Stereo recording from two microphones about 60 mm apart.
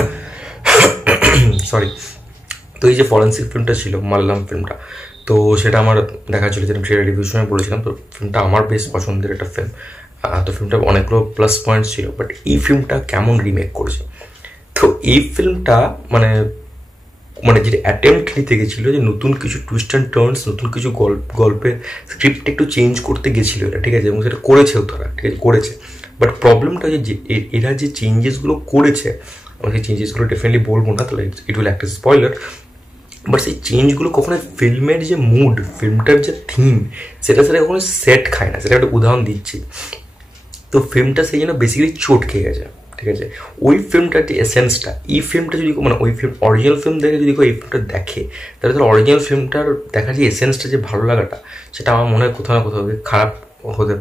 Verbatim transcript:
Sorry. তো এই যে ফরেন্সিক ফিল্মটা ছিল মালায়ালাম ফিল্মটা, তো সেটা আমার দেখা ছিল, যেটা সেটা রিভিউ সময় বলেছিলাম। তো ফিল্মটা আমার বেশ পছন্দের একটা ফিল্ম। তো ফিল্মটা অনেকগুলো প্লাস পয়েন্টস ছিল, বাট এই ফিল্মটা কেমন রিমেক করেছে। তো এই ফিল্মটা মানে মানে যেটা অ্যাটেম্প্ট নিতে গেছিলো যে নতুন কিছু টুইস্ট অ্যান্ড টার্নস, নতুন কিছু গল্প গল্পের স্ক্রিপ্ট একটু চেঞ্জ করতে গেছিলো এরা, ঠিক আছে, এবং সেটা করেছেও তারা, ঠিক আছে, করেছে। বাট প্রবলেমটা যে এরা যে চেঞ্জেসগুলো করেছে, আমি সেই চেঞ্জেসগুলো ডেফিনেটলি বলবো না, তাহলে it will act age spoiler. But সেই চেঞ্জগুলো কখনো ফিল্মের যে মুড, ফিল্মটার যে থিম, সেটা সেটা কখনো সেট খায় না। সেটা একটা উদাহরণ দিচ্ছি। তো ফিল্মটা সেই জন্য বেসিক্যালি চোট খেয়ে গেছে, ঠিক আছে। ওই ফিল্মটার যে এসেন্সটা, এই ফিল্মটা যদি মানে ওই ফিল্ম অরিজিনাল ফিল্ম দেখে যদি কেউ এই ফিল্মটা দেখে, তাহলে তার অরিজিনাল ফিল্মটার দেখার যে এসেন্সটা, যে ভালো লাগাটা, সেটা আমার মনে হয় কোথাও না কোথাও খারাপ হতে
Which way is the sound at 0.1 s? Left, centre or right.
Centre.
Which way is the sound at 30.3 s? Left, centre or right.
Centre.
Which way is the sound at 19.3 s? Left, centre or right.
Centre.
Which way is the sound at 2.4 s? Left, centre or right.
Centre.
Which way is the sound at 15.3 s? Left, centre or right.
Centre.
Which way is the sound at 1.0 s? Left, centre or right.
Right.